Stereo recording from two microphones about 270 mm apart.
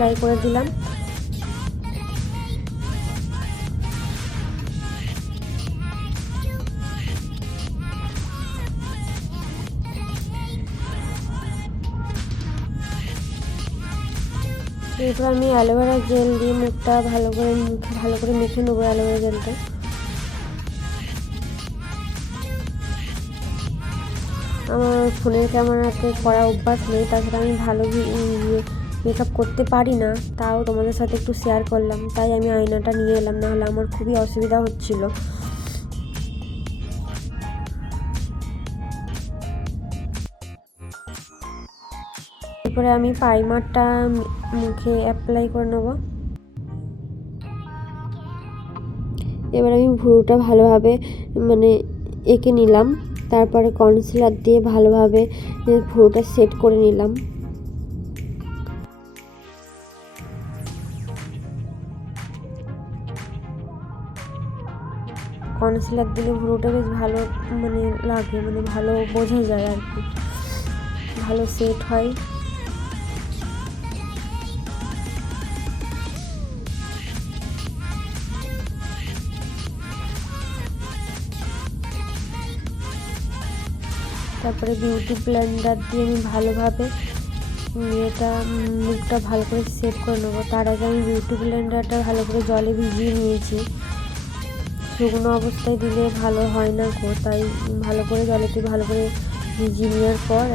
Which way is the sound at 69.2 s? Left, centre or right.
Left.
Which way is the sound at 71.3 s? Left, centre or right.
Centre.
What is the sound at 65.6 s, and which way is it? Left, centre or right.
Speech, left.